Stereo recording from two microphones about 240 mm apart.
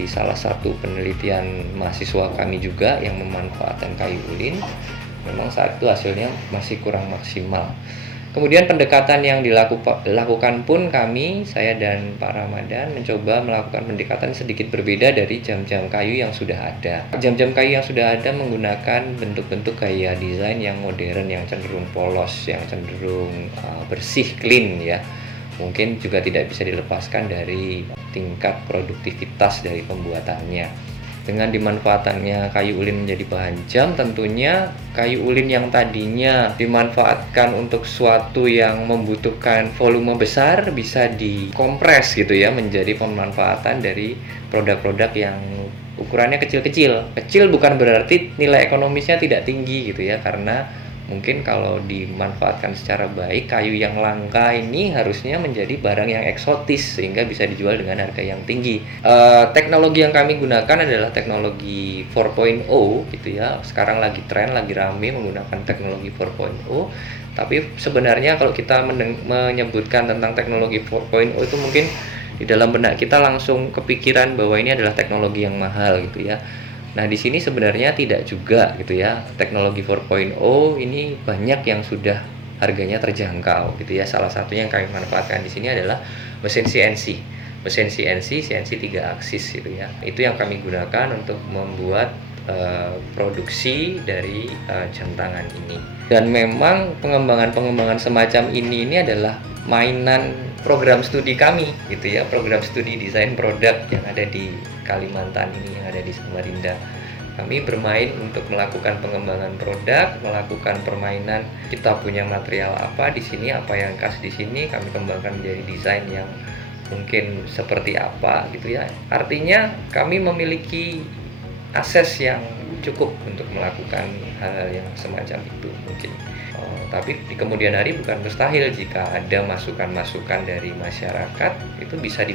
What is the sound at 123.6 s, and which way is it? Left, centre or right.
Speech, right.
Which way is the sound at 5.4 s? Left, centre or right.
Right.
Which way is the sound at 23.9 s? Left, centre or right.
Right.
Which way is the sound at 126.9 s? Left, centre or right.
Right.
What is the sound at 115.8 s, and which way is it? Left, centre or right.
Speech, right.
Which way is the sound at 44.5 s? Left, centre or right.
Right.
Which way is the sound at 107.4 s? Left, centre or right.
Right.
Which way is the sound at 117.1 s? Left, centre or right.
Right.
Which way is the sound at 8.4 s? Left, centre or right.
Right.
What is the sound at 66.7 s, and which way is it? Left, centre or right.
Speech, right.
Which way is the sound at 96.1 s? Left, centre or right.
Right.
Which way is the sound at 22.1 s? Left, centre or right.
Right.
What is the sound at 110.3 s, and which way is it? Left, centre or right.
Speech, right.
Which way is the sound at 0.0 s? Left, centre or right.
Right.